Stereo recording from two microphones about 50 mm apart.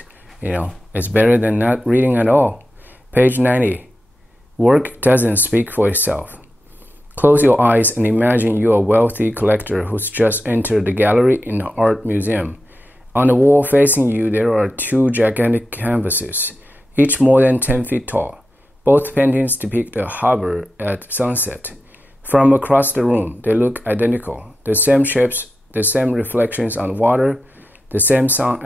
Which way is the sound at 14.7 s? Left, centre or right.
Right.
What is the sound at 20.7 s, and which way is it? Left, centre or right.
Speech, right.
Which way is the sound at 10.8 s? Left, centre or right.
Right.